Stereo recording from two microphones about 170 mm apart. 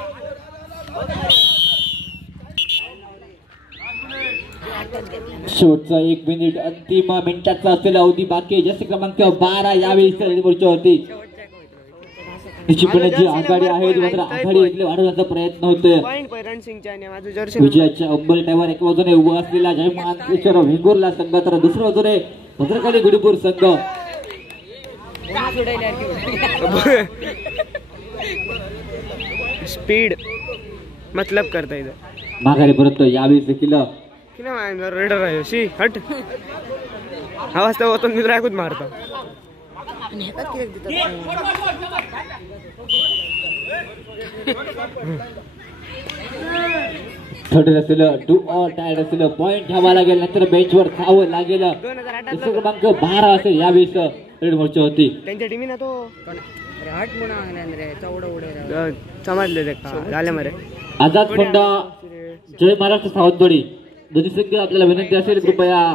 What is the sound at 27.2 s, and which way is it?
Speech, 45° left (ahead or behind).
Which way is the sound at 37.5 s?
15° right (ahead or behind).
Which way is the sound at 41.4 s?
40° right (ahead or behind).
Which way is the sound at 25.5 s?
35° left (ahead or behind).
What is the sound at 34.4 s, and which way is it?
Speech, 5° right (ahead or behind).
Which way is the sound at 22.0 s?
15° right (ahead or behind).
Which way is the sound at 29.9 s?
10° left (ahead or behind).